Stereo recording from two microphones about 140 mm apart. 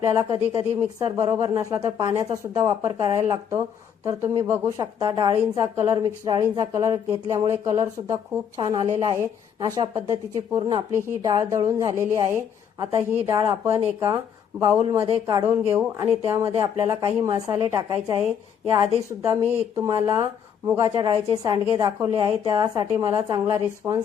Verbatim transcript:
आपल्याला कधी कधी मिक्सर बरोबर नसला तर पाण्याचा सुद्धा वापर करायला लागतो। तर तुम्ही बघू शकता डाळींचा कलर, मिक्स डाळींचा कलर घेतल्यामुळे कलर सुद्धा खूप छान आलेला आहे। अशा पद्धतीची पूर्ण आपली ही डाळ दळून झालेली आहे। आता ही डाळ आपण एका बाउलमध्ये काढून घेऊ आणि त्यामध्ये आपल्याला काही मसाले टाकायचे आहे। या आधी सुद्धा मी तुम्हाला मुगाच्या डाळीचे सांडगे दाखवले आहे, त्यासाठी मला चांगला रिस्पॉन्स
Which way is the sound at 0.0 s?
20° right (ahead or behind).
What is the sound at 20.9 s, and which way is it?
A woman's voice, 40° right (ahead or behind).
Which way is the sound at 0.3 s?
45° right (ahead or behind).